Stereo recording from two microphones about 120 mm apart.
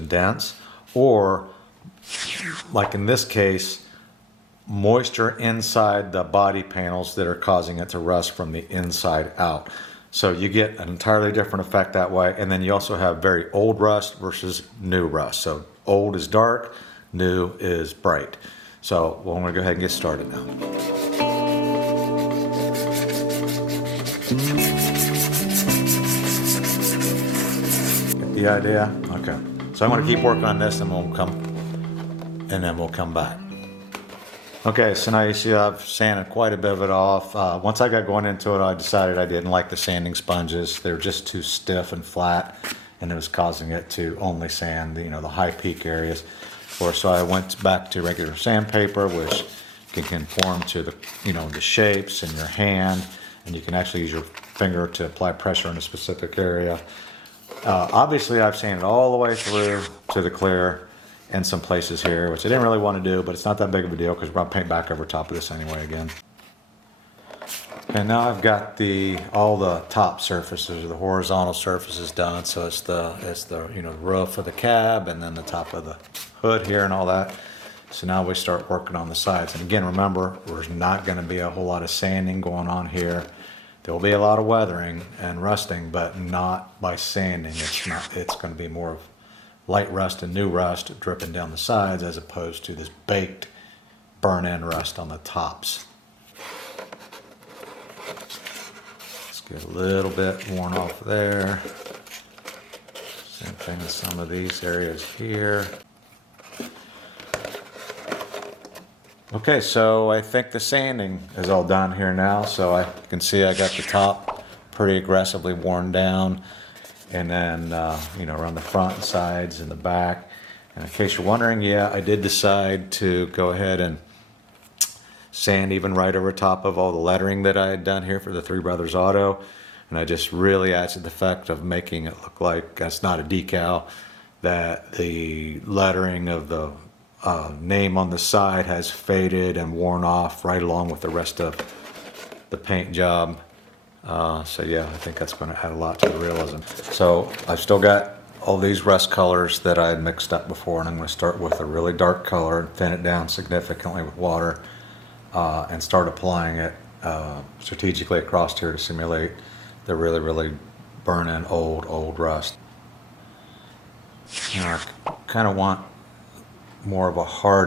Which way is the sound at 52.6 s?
55° left (ahead or behind).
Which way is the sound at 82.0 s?
55° left (ahead or behind).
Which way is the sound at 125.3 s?
65° left (ahead or behind).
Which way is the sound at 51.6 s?
60° left (ahead or behind).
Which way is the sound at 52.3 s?
35° left (ahead or behind).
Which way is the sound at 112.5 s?
35° left (ahead or behind).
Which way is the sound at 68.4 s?
55° left (ahead or behind).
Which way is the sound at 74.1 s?
75° left (ahead or behind).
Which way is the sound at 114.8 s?
50° left (ahead or behind).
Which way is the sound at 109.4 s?
55° left (ahead or behind).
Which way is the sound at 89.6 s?
60° left (ahead or behind).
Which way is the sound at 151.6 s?
55° left (ahead or behind).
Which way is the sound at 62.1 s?
40° left (ahead or behind).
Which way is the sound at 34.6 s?
45° left (ahead or behind).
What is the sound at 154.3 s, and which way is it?
Speech, 25° left (ahead or behind).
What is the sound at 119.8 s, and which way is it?
Speech, 50° left (ahead or behind).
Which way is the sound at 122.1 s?
60° left (ahead or behind).